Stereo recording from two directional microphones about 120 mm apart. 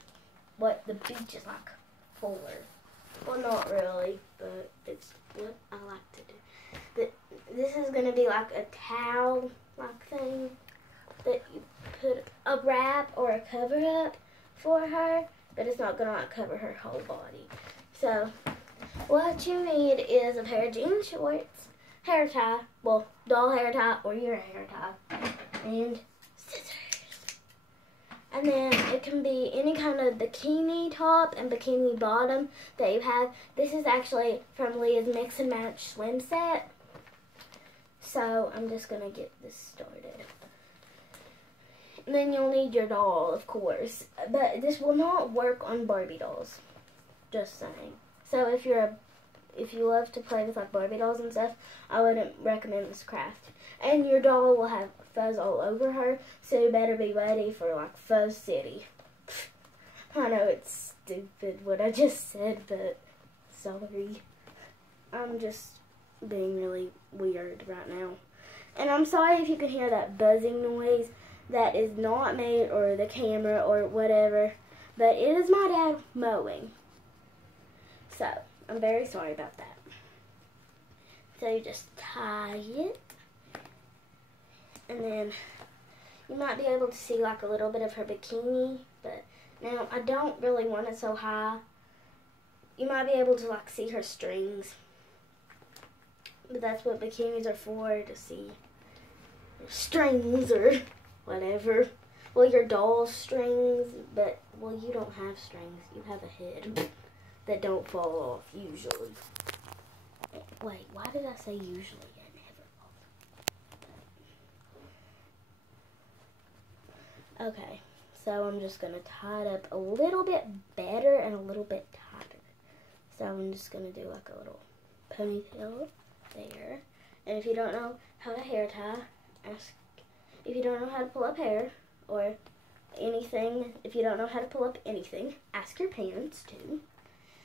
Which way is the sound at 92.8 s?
5° right (ahead or behind).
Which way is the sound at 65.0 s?
25° right (ahead or behind).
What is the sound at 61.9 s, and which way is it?
A woman's voice, 20° right (ahead or behind).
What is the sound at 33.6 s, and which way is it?
A woman's voice, 10° right (ahead or behind).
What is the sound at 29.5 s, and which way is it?
Child singing, 5° right (ahead or behind).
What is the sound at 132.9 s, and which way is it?
A woman's voice, 10° right (ahead or behind).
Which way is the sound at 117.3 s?
25° right (ahead or behind).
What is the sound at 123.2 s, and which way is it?
Speech, 25° right (ahead or behind).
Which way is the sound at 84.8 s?
15° right (ahead or behind).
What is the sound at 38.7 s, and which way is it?
A woman's voice, 10° right (ahead or behind).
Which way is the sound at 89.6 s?
5° left (ahead or behind).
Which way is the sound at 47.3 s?
20° right (ahead or behind).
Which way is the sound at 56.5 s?
20° right (ahead or behind).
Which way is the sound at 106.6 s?
5° right (ahead or behind).